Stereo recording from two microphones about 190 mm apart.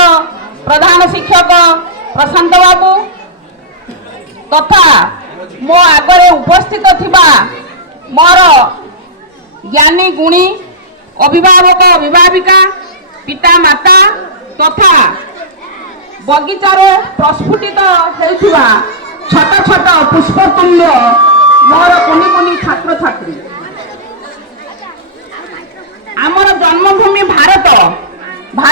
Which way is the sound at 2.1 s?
30° right (ahead or behind).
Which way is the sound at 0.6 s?
25° right (ahead or behind).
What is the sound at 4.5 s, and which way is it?
A man's voice, 30° right (ahead or behind).